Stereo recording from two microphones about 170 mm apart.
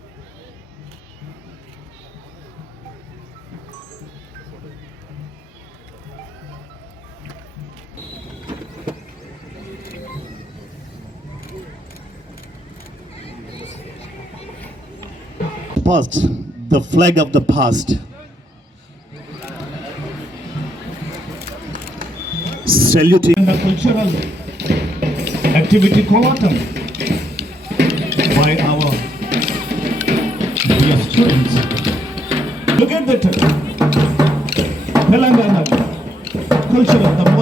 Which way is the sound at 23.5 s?
85° right.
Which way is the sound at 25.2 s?
75° right (ahead or behind).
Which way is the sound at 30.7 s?
30° right (ahead or behind).